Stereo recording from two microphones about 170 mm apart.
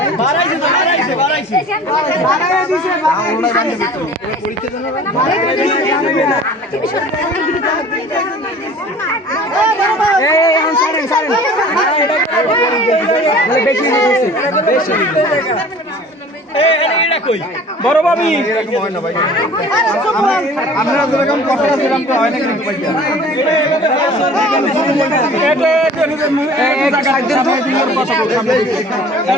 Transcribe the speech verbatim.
বড় ভাবি আপনারা যেরকম কথা সেরকম তো হয় না কিন্তু ভাই এটা এটা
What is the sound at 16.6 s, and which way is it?
A man's voice, 35° left (ahead or behind).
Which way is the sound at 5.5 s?
30° left (ahead or behind).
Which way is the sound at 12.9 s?
35° left (ahead or behind).